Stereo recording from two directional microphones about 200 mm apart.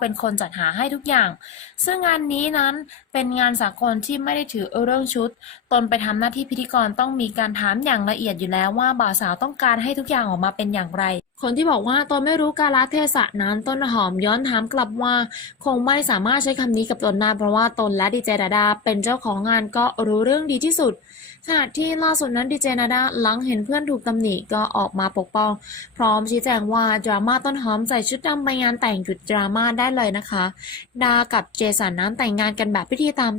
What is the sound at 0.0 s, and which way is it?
A woman's voice, 40° left (ahead or behind).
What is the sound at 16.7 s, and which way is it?
A woman's voice, 20° left (ahead or behind).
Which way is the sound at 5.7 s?
35° left (ahead or behind).